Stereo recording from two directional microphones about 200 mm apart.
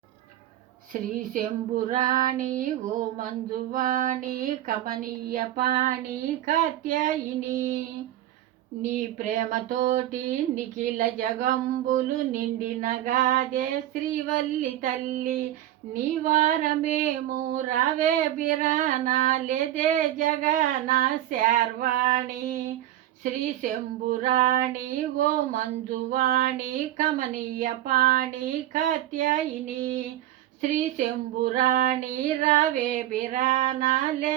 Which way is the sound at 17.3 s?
40° right (ahead or behind).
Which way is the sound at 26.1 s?
40° right (ahead or behind).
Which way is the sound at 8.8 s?
40° right (ahead or behind).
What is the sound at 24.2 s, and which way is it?
Female singing, 40° right (ahead or behind).